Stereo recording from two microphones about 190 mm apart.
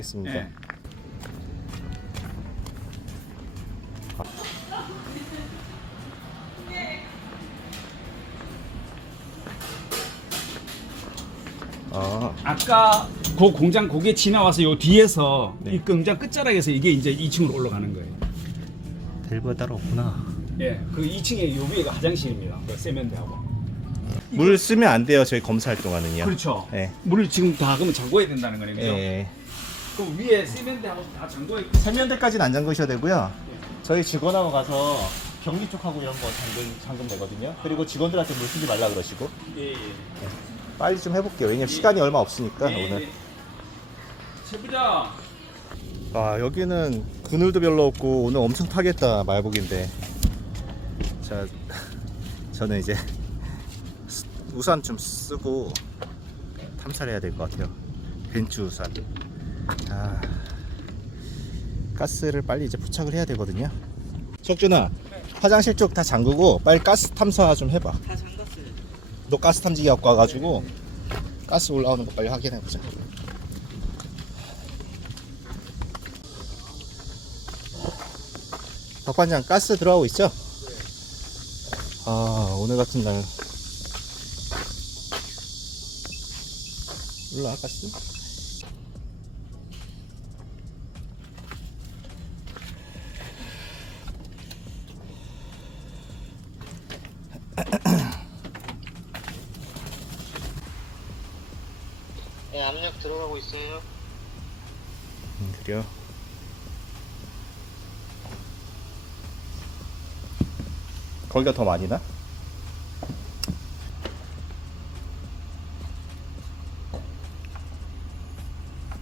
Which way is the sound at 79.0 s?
20° right (ahead or behind).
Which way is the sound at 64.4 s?
55° right (ahead or behind).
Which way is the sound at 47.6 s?
10° right (ahead or behind).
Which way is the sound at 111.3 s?
10° right (ahead or behind).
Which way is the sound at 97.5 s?
Centre (ahead or behind).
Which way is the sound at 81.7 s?
20° right (ahead or behind).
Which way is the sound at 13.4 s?
30° right (ahead or behind).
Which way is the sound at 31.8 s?
20° left (ahead or behind).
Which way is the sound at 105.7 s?
15° left (ahead or behind).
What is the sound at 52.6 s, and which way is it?
Speech, 15° right (ahead or behind).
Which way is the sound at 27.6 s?
40° right (ahead or behind).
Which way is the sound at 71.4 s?
35° right (ahead or behind).